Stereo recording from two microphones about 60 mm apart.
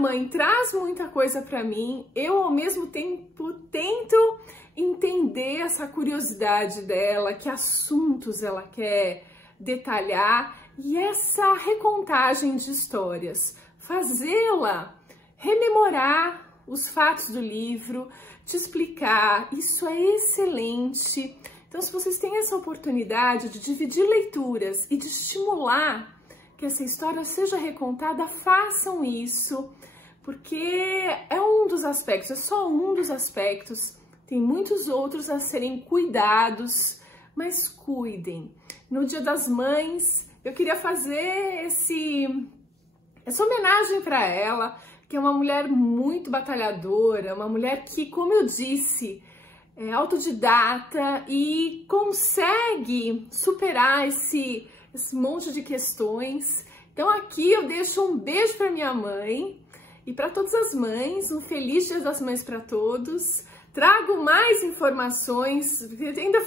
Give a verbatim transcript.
Mãe traz muita coisa para mim, eu ao mesmo tempo tento entender essa curiosidade dela, que assuntos ela quer detalhar e essa recontagem de histórias, fazê-la rememorar os fatos do livro, te explicar, isso é excelente. Então, se vocês têm essa oportunidade de dividir leituras e de estimular que essa história seja recontada, façam isso, porque é um dos aspectos, é só um dos aspectos, tem muitos outros a serem cuidados, mas cuidem. No Dia das Mães, eu queria fazer esse, essa homenagem para ela, que é uma mulher muito batalhadora, uma mulher que, como eu disse, é autodidata e consegue superar esse, esse monte de questões. Então aqui eu deixo um beijo para minha mãe e para todas as mães, um feliz Dia das Mães para todos. Trago mais informações, ainda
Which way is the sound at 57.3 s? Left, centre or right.
Left.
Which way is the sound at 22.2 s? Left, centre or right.
Left.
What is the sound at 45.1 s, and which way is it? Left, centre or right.
A woman's voice, left.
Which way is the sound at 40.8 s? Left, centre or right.
Left.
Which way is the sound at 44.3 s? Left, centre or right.
Left.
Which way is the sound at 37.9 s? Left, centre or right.
Left.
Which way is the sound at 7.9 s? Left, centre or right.
Left.